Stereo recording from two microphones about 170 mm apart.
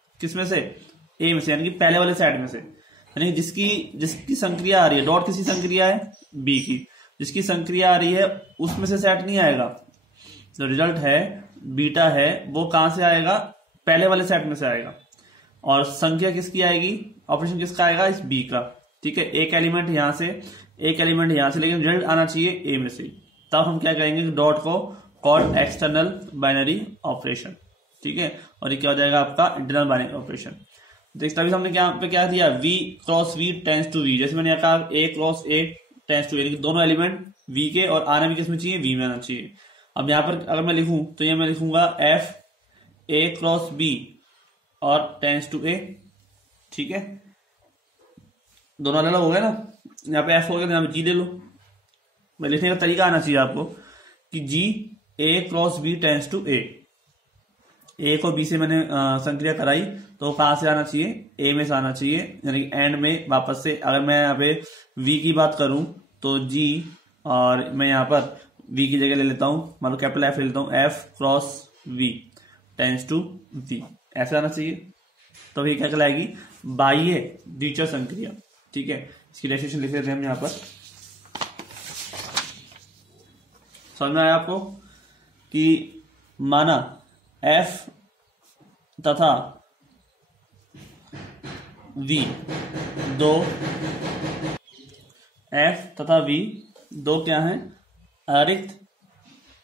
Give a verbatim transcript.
किसमें से, ए में से, यानी कि पहले वाले साइड में से, यानी कि जिसकी जिसकी संक्रिया आ रही है, डॉट किसी संक्रिया है बी की, जिसकी संक्रिया आ रही है उसमें से सेट नहीं आएगा, जो रिजल्ट है बीटा है वो कहां से आएगा, पहले वाले सेट में से आएगा, और संख्या किसकी आएगी, ऑपरेशन किसका आएगा, इस बी का, ठीक है। एक एलिमेंट यहां से, एक एलिमेंट यहां से, लेकिन रिजल्ट आना चाहिए ए में से, तब हम क्या करेंगे, डॉट को कॉल्ड एक्सटर्नल बाइनरी ऑपरेशन, ठीक है, और ये क्या हो जाएगा आपका इंटरनल बाइनरी ऑपरेशन। देखिए तभी हमने क्या पे क्या दिया, v cross v tense to v, जैसे मैंने कहा a cross a tense to, यानी कि दोनों एलिमेंट v के और आना भी किसमें चाहिए, v में आना चाहिए। अब यहाँ पर अगर मैं लिखूं तो ये मैं लिखूंगा f a क्रॉस b और टेंस टू a, ठीक है, दोनों अलग अलग हो गए ना, यहाँ पे f हो गया तो यहाँ पे g ले लो। मैं लिखने का तरीका आना चाहिए आपको कि g a cross b tense to a, ए को बी से मैंने संक्रिया कराई तो कहां से आना चाहिए, ए में से आना चाहिए, यानी कि एंड में वापस से। अगर मैं यहाँ पे वी की बात करूं तो जी, और मैं यहाँ पर वी की जगह ले लेता हूं, मान लो कैपिटल एफ ले लेता हूं, F cross we tense to we, ऐसे आना चाहिए। तो ये क्या कहलाएगी, बाह्य द्विचर संक्रिया, ठीक है। इसकी डेफिनेशन लिख लेते हैं हम यहाँ पर, समझ में आया आपको कि माना F तथा V दो, F तथा V दो क्या हैं, अरिक्त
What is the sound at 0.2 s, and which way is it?
Speech, 25° right (ahead or behind).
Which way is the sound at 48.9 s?
15° right (ahead or behind).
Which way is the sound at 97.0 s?
20° right (ahead or behind).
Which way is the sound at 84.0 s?
20° right (ahead or behind).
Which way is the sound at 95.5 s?
15° right (ahead or behind).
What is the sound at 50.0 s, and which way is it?
Speech, 25° right (ahead or behind).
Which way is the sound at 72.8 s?
20° right (ahead or behind).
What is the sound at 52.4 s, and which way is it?
A man's voice, 25° right (ahead or behind).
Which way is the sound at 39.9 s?
30° right (ahead or behind).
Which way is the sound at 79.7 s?
15° right (ahead or behind).